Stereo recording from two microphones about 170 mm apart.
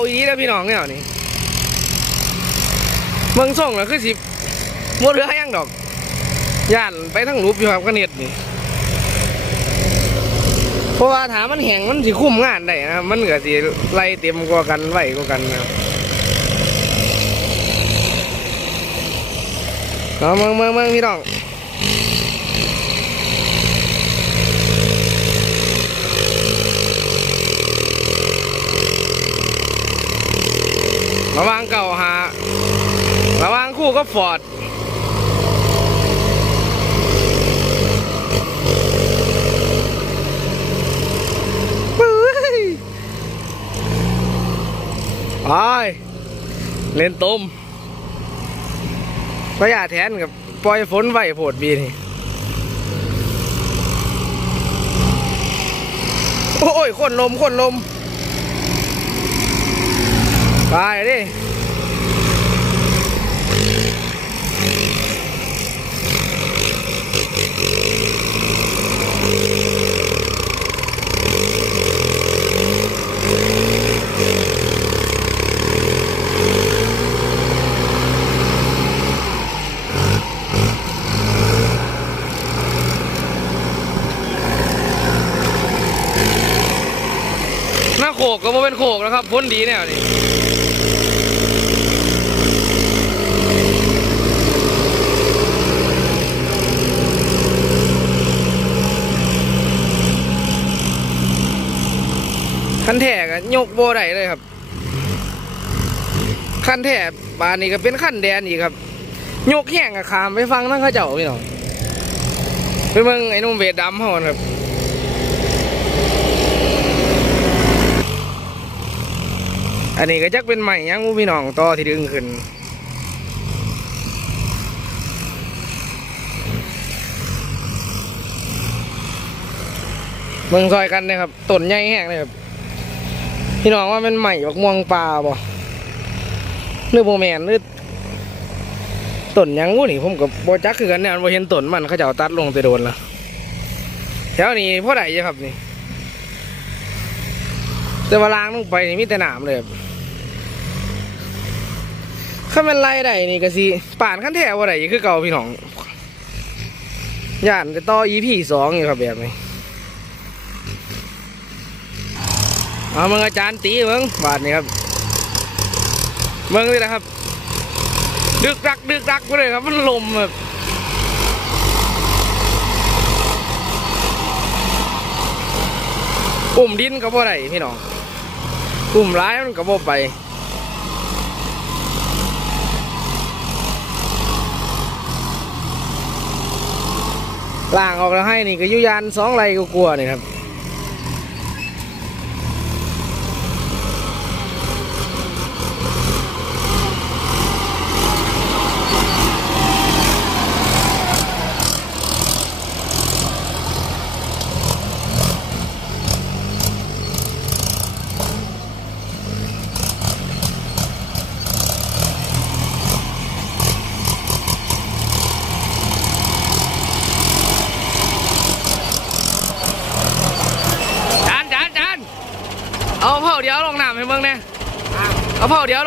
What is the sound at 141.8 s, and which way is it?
Speech, centre (ahead or behind).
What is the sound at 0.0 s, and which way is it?
Speech, 10° right (ahead or behind).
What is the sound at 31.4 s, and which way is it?
Vehicle, 5° right (ahead or behind).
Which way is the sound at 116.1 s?
30° left (ahead or behind).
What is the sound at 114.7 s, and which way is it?
Vehicle, 45° left (ahead or behind).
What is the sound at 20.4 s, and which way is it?
Speech, centre (ahead or behind).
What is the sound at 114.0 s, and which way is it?
Speech, 15° left (ahead or behind).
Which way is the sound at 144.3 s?
5° right (ahead or behind).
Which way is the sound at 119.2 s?
35° right (ahead or behind).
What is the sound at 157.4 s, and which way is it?
Speech, 5° right (ahead or behind).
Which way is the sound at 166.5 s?
5° right (ahead or behind).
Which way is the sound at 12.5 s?
5° right (ahead or behind).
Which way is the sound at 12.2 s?
20° right (ahead or behind).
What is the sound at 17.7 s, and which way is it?
Vehicle, 35° right (ahead or behind).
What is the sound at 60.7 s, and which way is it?
Speech, 5° right (ahead or behind).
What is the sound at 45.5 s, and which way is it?
Speech, 10° right (ahead or behind).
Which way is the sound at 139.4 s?
10° right (ahead or behind).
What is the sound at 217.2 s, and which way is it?
Vehicle, 10° right (ahead or behind).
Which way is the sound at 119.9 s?
15° right (ahead or behind).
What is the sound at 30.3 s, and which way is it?
Vehicle, 40° right (ahead or behind).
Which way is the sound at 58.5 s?
5° right (ahead or behind).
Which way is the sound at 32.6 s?
35° right (ahead or behind).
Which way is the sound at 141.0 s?
15° left (ahead or behind).